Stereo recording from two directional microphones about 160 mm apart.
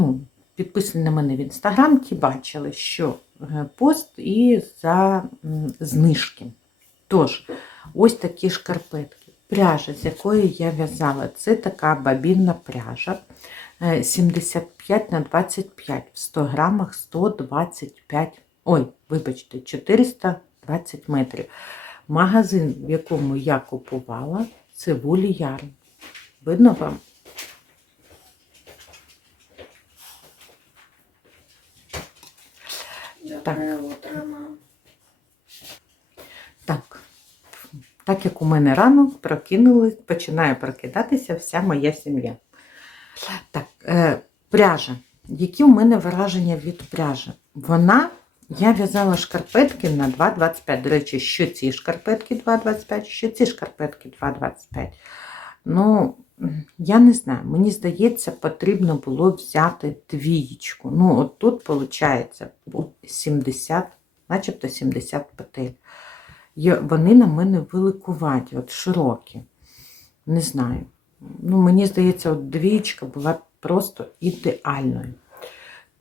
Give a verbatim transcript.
підписані на мене в Інстаграм, ті бачили, що пост і за знижки. Тож, ось такі шкарпетки. Пряжа, з якої я в'язала, це така бабінна пряжа. сімдесят п'ять на двадцять п'ять, в сто грамах сто двадцять п'ять, ой, вибачте, чотириста двадцять метрів. Магазин, в якому я купувала, це Woolly Yarn. Видно вам? Так. Так. Так як у мене рано прокинулась, починає прокидатися вся моя сім'я. Так, е, пряжа. Які у мене враження від пряжі? Вона, я в'язала шкарпетки на два двадцять п'ять. До речі, що ці шкарпетки два двадцять п'ять, що ці шкарпетки два двадцять п'ять. Ну, я не знаю, мені здається, потрібно було взяти двієчку. Ну, от тут, виходить, сімдесят, начебто сімдесят петель. Вони на мене великуваті, от широкі. Не знаю. Ну, мені здається, от двієчка була просто ідеальною.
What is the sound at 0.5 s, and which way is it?
Speech, 20° left (ahead or behind).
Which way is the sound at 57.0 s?
15° left (ahead or behind).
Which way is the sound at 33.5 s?
5° left (ahead or behind).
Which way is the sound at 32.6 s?
10° left (ahead or behind).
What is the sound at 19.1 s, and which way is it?
Speech, 20° left (ahead or behind).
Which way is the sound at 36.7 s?
15° left (ahead or behind).